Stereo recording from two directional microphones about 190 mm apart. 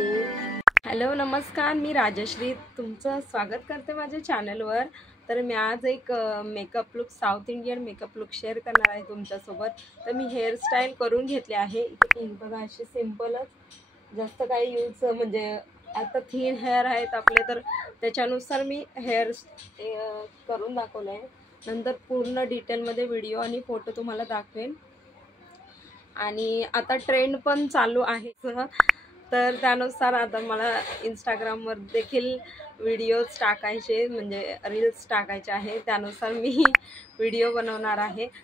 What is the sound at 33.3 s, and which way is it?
A woman's voice, centre (ahead or behind).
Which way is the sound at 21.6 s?
15° left (ahead or behind).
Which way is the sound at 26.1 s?
15° left (ahead or behind).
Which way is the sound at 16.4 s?
Centre (ahead or behind).